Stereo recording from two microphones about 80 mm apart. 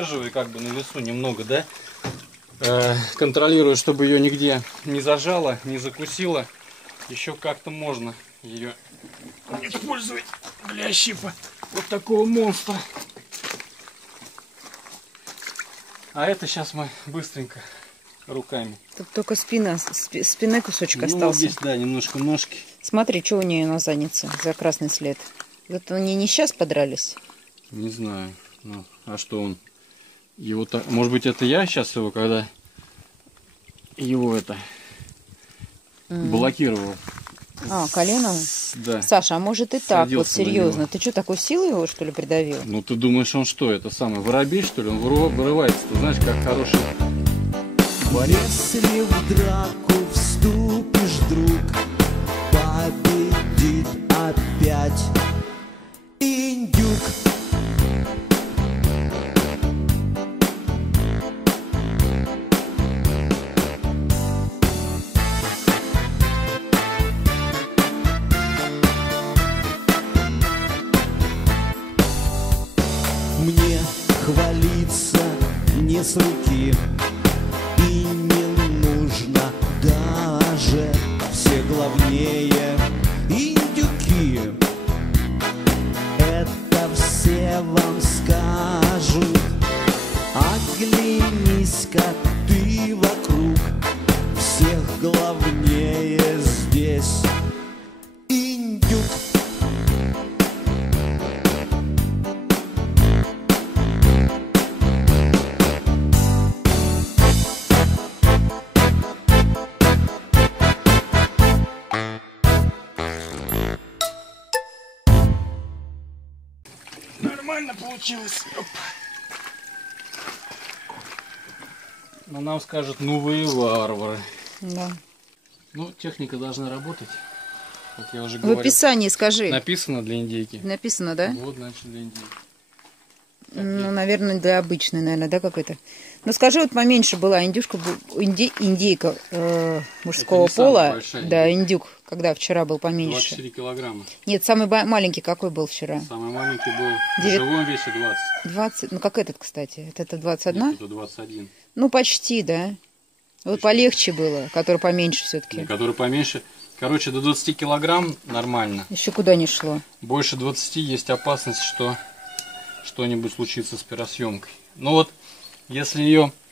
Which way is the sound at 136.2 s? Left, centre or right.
Right.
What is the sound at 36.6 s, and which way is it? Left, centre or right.
Speech, left.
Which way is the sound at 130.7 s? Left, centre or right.
Centre.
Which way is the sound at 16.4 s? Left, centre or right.
Centre.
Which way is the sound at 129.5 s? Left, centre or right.
Centre.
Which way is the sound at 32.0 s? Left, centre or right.
Left.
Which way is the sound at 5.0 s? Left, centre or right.
Centre.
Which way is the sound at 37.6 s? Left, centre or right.
Right.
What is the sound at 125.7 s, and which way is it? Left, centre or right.
Speech, centre.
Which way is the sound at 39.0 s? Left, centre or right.
Centre.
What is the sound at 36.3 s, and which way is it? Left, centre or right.
Speech, left.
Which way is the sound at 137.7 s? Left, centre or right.
Centre.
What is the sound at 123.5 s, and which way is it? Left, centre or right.
Speech, left.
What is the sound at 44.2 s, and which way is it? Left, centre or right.
Speech, left.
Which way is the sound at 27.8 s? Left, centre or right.
Left.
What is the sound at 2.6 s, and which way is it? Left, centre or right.
Speech, left.